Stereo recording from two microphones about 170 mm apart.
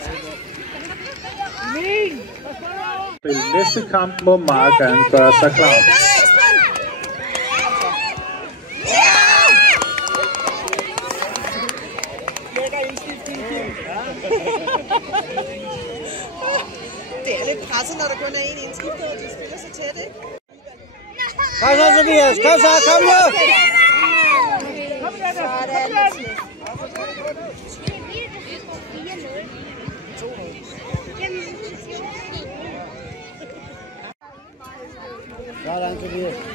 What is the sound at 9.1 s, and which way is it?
Crowd, 35° right (ahead or behind).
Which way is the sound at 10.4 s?
30° right (ahead or behind).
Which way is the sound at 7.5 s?
60° right (ahead or behind).